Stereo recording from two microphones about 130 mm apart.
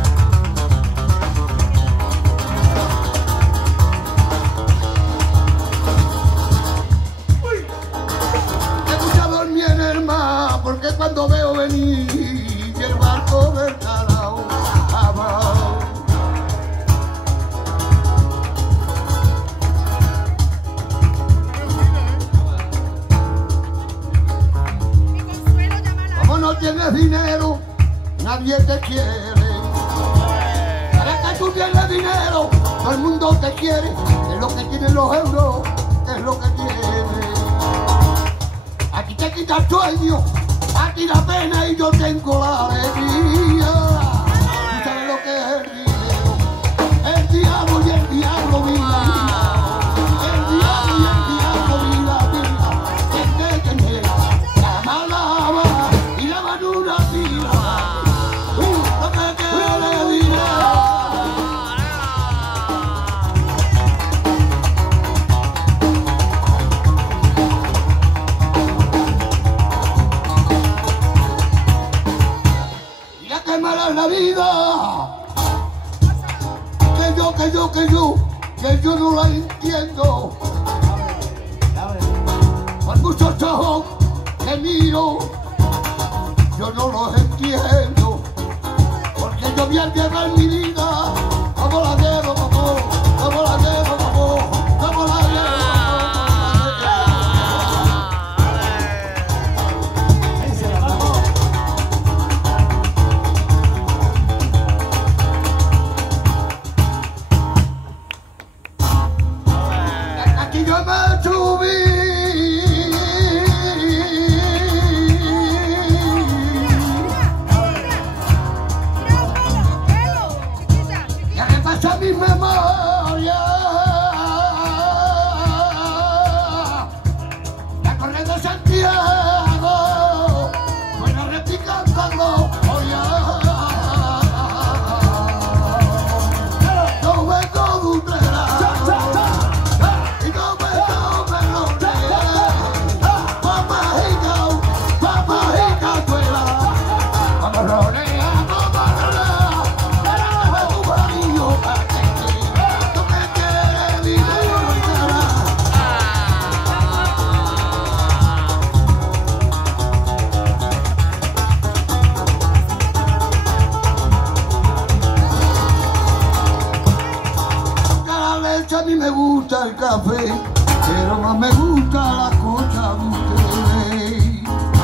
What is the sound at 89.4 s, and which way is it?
Music, 45° right (ahead or behind).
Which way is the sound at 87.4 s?
45° right (ahead or behind).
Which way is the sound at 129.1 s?
45° right (ahead or behind).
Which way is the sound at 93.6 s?
45° right (ahead or behind).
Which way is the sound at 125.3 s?
40° right (ahead or behind).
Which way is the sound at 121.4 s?
40° right (ahead or behind).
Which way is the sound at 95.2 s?
Centre (ahead or behind).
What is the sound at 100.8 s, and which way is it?
Music, 50° right (ahead or behind).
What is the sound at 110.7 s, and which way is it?
Music, 40° right (ahead or behind).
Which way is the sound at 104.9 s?
50° right (ahead or behind).